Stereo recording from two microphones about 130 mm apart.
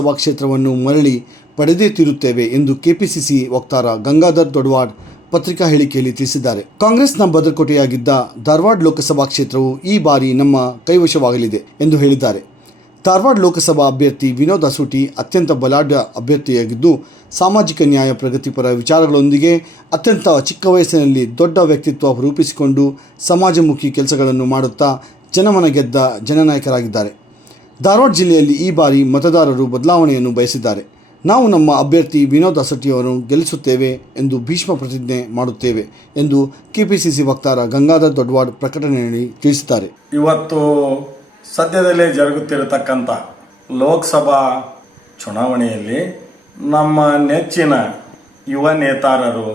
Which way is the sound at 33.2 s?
25° left (ahead or behind).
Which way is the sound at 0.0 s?
25° left (ahead or behind).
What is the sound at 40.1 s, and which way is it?
A man's voice, centre (ahead or behind).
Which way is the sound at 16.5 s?
25° left (ahead or behind).